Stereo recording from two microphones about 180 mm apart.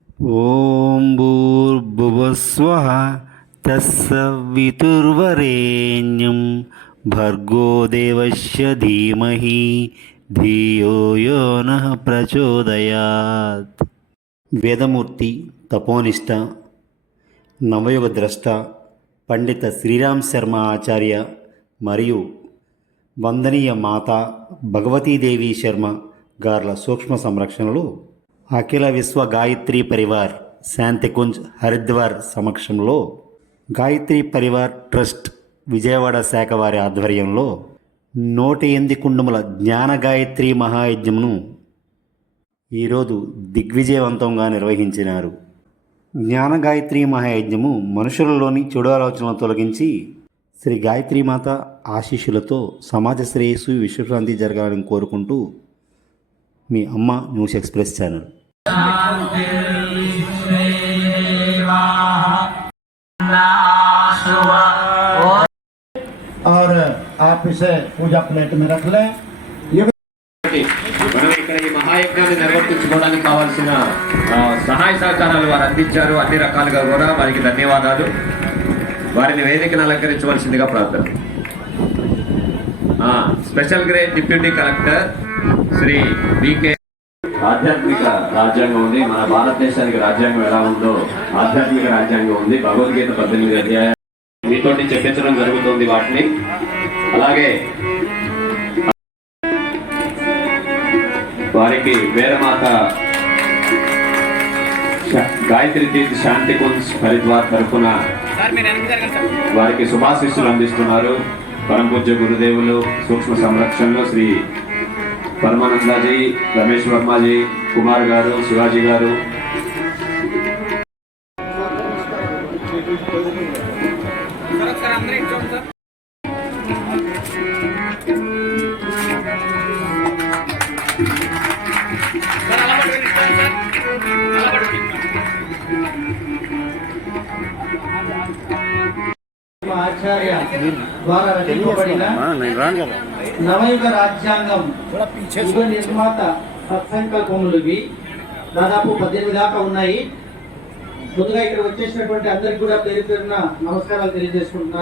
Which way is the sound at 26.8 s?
40° right (ahead or behind).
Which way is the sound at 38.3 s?
40° right (ahead or behind).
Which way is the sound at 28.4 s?
40° right (ahead or behind).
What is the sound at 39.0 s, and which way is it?
A man's voice, 20° right (ahead or behind).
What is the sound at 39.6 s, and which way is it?
A man's voice, 40° right (ahead or behind).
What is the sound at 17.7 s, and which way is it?
Speech, 35° right (ahead or behind).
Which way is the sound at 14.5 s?
35° right (ahead or behind).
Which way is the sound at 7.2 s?
60° right (ahead or behind).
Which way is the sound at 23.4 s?
40° right (ahead or behind).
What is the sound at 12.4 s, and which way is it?
Speech, 55° right (ahead or behind).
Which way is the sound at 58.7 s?
25° right (ahead or behind).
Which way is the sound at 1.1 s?
50° right (ahead or behind).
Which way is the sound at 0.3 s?
50° right (ahead or behind).